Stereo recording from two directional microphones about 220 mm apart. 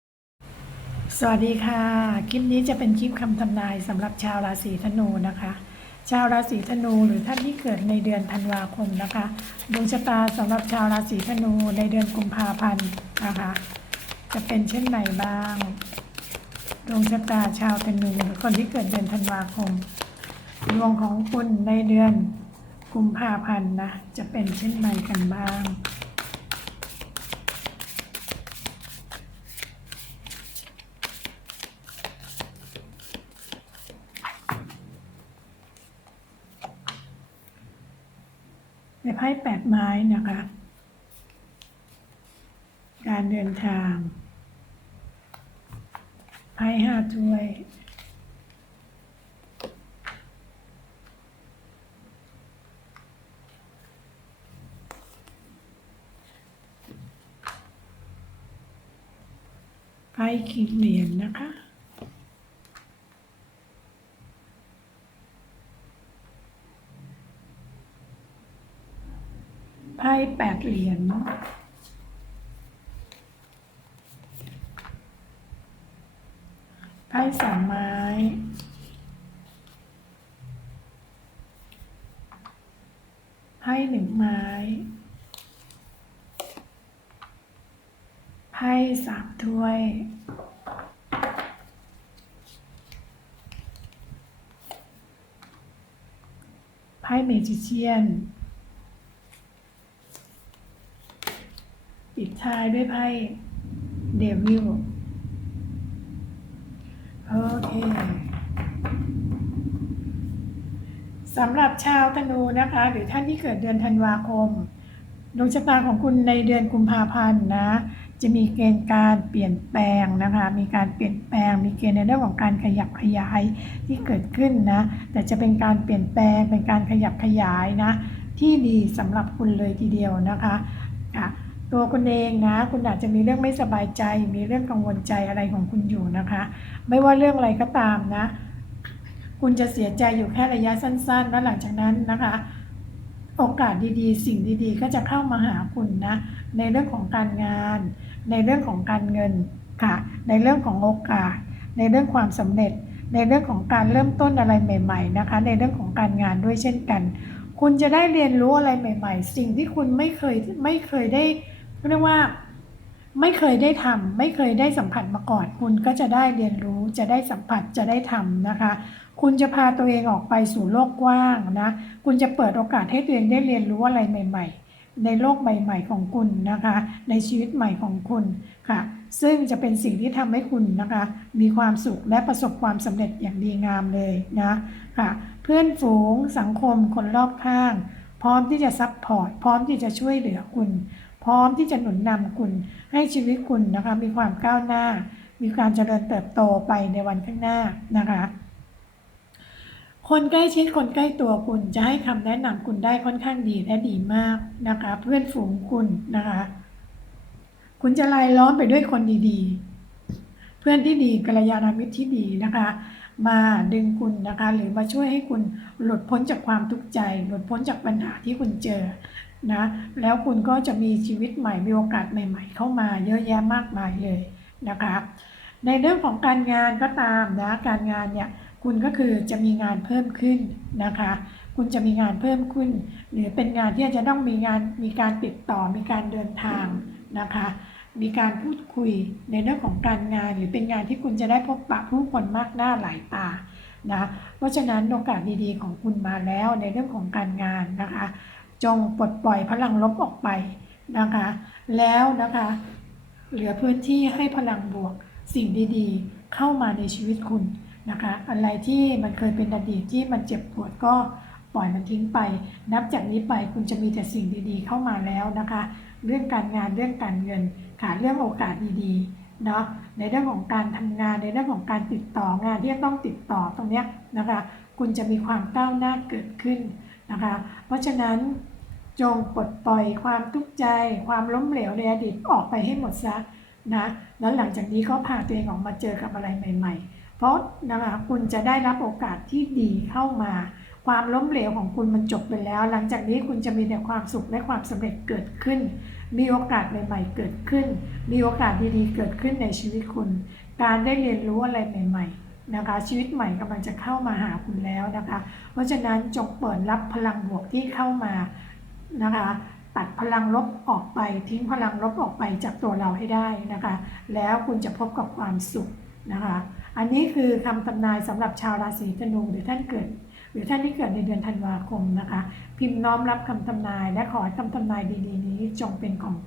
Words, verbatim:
สวัสดีค่ะคลิปนี้จะเป็นคลิปคำทำนายสำหรับชาวราศีธนูนะคะชาวราศีธนูหรือท่านที่เกิดในเดือนธันวาคมนะคะดวงชะตาสำหรับชาวราศีธนูในเดือนกุมภาพันธ์นะคะจะเป็นเช่นไหนบ้างดวงชะตาชาวธนูหรือคนที่เกิดเดือนธันวาคมดวงของคุณในเดือนกุมภาพันธ์นะจะเป็นเช่นไรกันบ้างในไพ่แปดไม้นะคะการเดินทางไพ่ห้าถ้วยไพ่ขีดเหรียญนะคะไพ่แปดเหรียญไพ่สามไม้ไพ่หนึ่งไม้ไพ่สามถ้วยไพ่เมจิเชียนปิดท้ายด้วยไพ่เดวิลโอเคสำหรับชาวธนูนะคะหรือท่านที่เกิดเดือนธันวาคมดวงชะตาของคุณในเดือนกุมภาพันธ์นะจะมีเกณฑ์การเปลี่ยนแปลงนะคะมีการเปลี่ยนแปลงมีเกณฑ์ในเรื่องของการขยับขยายที่เกิดขึ้นนะแต่จะเป็นการเปลี่ยนแปลงเป็นการขยับขยายนะที่ดีสำหรับคุณเลยทีเดียวนะคะค่ะตัวคุณเองนะคุณอาจจะมีเรื่องไม่สบายใจมีเรื่องกังวลใจอะไรของคุณอยู่นะคะไม่ว่าเรื่องอะไรก็ตามนะคุณจะเสียใจอยู่แค่ระยะสั้นๆแล้วหลังจากนั้นนะคะโอกาสดีๆสิ่งดีๆก็จะเข้ามาหาคุณนะในเรื่องของการงานในเรื่องของการเงินค่ะในเรื่องของโอกาสในเรื่องความสำเร็จในเรื่องของการเริ่มต้นอะไรใหม่ๆนะคะในเรื่องของการงานด้วยเช่นกันคุณจะได้เรียนรู้อะไรใหม่ๆสิ่งที่คุณไม่เคยไม่เคยได้เรียกว่าไม่เคยได้ทำไม่เคยได้สัมผัสมาก่อนคุณก็จะได้เรียนรู้จะได้สัมผัสจะได้ทำนะคะคุณจะพาตัวเองออกไปสู่โลกกว้างนะคุณจะเปิดโอกาสให้ตัวเองได้เรียนรู้อะไรใหม่ๆในโลกใบใหม่ของคุณนะคะในชีวิตใหม่ของคุณค่ะ ซึ่งจะเป็นสิ่งที่ทำให้คุณนะคะมีความสุขและประสบความสำเร็จอย่างดีงามเลยนะค่ะเพื่อนฝูงสังคมคนรอบข้างพร้อมที่จะซัพพอร์ตพร้อมที่จะช่วยเหลือคุณพร้อมที่จะหนุนนำคุณให้ชีวิตคุณนะคะมีความก้าวหน้ามีการเจริญเติบโตไปในวันข้างหน้านะคะคนใกล้ชิดคนใกล้ตัวคุณจะให้คำแนะนำคุณได้ค่อนข้างดีและดีมากนะคะเพื่อนฝูงคุณนะคะคุณจะรายล้อมไปด้วยคนดีๆเพื่อนที่ดีกัลยาณมิตรที่ดีนะคะมาดึงคุณนะคะหรือมาช่วยให้คุณหลุดพ้นจากความทุกข์ใจหลุดพ้นจากปัญหาที่คุณเจอนะแล้วคุณก็จะมีชีวิตใหม่มีโอกาสใหม่ๆเข้ามาเยอะแยะมากมายเลยนะคะในเรื่องของการงานก็ตามนะการงานเนี่ยคุณก็คือจะมีงานเพิ่มขึ้นนะคะคุณจะมีงานเพิ่มขึ้นหรือเป็นงานที่จะต้องมีงานมีการติดต่อมีการเดินทางนะคะมีการพูดคุยในเรื่องของการงานหรือเป็นงานที่คุณจะได้พบปะผู้คนมากหน้าหลายตานะเพราะฉะนั้นโอกาสดีๆของคุณมาแล้วในเรื่องของการงานนะคะจงปลดปล่อยพลังลบออกไปนะคะแล้วนะคะเหลือพื้นที่ให้พลังบวกสิ่งดีๆเข้ามาในชีวิตคุณนะคะอะไรที่มันเคยเป็นอดีตที่มันเจ็บปวดก็ปล่อยมันทิ้งไปนับจากนี้ไปคุณจะมีแต่สิ่งดีๆเข้ามาแล้วนะคะเรื่องการงานเรื่องการเงินค่ะเรื่องโอกาสดีๆเนาะในเรื่องของการทำงานในเรื่องของการติดต่องานที่ต้องติดต่อตรงนี้นะคะคุณจะมีความก้าวหน้าเกิดขึ้นนะคะเพราะฉะนั้นจงปลดปล่อยความทุกข์ใจความล้มเหลวในอดีตออกไปให้หมดซะนะแล้วหลังจากนี้ก็พาตัวเองออกมาเจอกับอะไรใหม่ๆเพราะนะคะคุณจะได้รับโอกาสที่ดีเข้ามาความล้มเหลวของคุณมันจบไปแล้วหลังจากนี้คุณจะมีแต่ความสุขและความสำเร็จเกิดขึ้นมีโอกาสใหม่ๆเกิดขึ้นมีโอกาสดีๆเกิดขึ้นในชีวิตคุณการได้เรียนรู้อะไรใหม่ๆนะคะชีวิตใหม่กำลังจะเข้ามาหาคุณแล้วนะคะเพราะฉะนั้นจงเปิดรับพลังบวกที่เข้ามานะคะตัดพลังลบออกไปทิ้งพลังลบออกไปจากตัวเราให้ได้นะคะแล้วคุณจะพบกับความสุขนะคะอันนี้คือคำทำนายสำหรับชาวราศีธนูหรือท่านเกิดหรือท่านที่เกิดในเดือนธันวาคมนะคะพิมพ์น้อมรับคำทำนายและขอให้คำทำนายดีๆนี้จงเป็นของ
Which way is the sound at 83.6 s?
15° left (ahead or behind).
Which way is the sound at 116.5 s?
20° left (ahead or behind).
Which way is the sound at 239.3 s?
30° left (ahead or behind).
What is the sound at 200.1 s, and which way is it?
A woman's voice, 20° left (ahead or behind).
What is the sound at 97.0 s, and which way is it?
A woman's voice, 15° left (ahead or behind).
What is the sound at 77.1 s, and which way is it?
A woman's voice, 20° left (ahead or behind).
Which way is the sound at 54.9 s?
5° left (ahead or behind).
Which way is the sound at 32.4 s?
Centre (ahead or behind).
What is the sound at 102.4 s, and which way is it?
A woman's voice, 20° left (ahead or behind).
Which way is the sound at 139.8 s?
20° left (ahead or behind).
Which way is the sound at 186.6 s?
15° left (ahead or behind).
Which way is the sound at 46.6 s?
10° left (ahead or behind).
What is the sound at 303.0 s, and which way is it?
A woman's voice, 10° left (ahead or behind).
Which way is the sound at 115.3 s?
25° left (ahead or behind).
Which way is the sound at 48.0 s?
10° left (ahead or behind).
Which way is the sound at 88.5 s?
10° left (ahead or behind).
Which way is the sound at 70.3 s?
Centre (ahead or behind).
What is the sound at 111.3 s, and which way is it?
A woman's voice, 30° left (ahead or behind).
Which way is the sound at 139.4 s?
20° left (ahead or behind).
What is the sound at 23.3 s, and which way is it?
A woman's voice, 10° left (ahead or behind).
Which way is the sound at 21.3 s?
5° left (ahead or behind).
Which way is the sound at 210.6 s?
20° left (ahead or behind).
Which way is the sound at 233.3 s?
20° left (ahead or behind).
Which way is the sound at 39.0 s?
10° left (ahead or behind).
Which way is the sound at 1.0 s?
5° left (ahead or behind).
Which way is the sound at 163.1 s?
20° left (ahead or behind).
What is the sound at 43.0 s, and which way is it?
A woman's voice, 10° left (ahead or behind).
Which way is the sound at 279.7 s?
15° left (ahead or behind).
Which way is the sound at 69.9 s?
20° right (ahead or behind).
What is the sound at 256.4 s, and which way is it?
A woman's voice, 20° left (ahead or behind).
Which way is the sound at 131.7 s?
10° left (ahead or behind).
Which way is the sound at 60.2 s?
5° right (ahead or behind).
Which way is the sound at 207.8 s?
15° left (ahead or behind).